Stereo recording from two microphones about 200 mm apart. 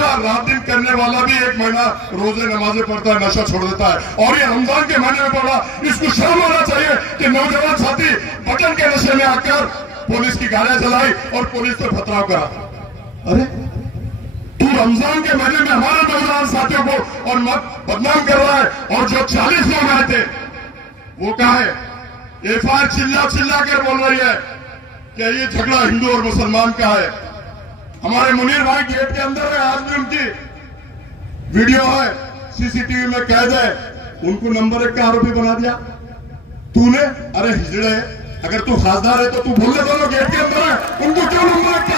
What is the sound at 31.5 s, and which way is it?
A man's voice, 55° left (ahead or behind).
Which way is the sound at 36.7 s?
55° left (ahead or behind).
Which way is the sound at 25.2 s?
65° left (ahead or behind).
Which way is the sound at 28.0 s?
65° left (ahead or behind).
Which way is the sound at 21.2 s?
65° left (ahead or behind).